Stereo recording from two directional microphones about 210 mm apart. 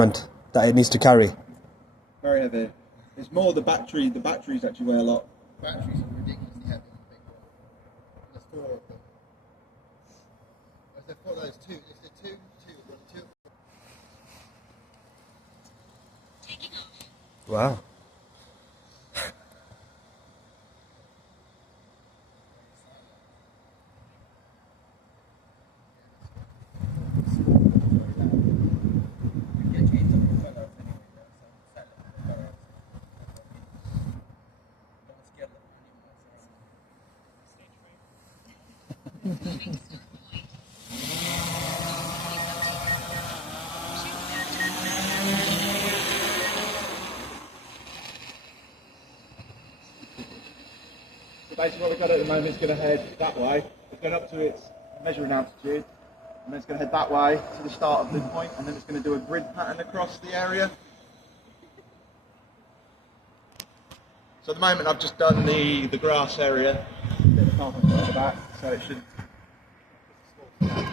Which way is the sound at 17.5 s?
10° left (ahead or behind).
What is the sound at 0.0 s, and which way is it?
Speech, 20° left (ahead or behind).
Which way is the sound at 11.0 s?
50° left (ahead or behind).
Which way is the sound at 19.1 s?
10° left (ahead or behind).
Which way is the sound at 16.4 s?
30° left (ahead or behind).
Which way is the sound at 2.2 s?
30° left (ahead or behind).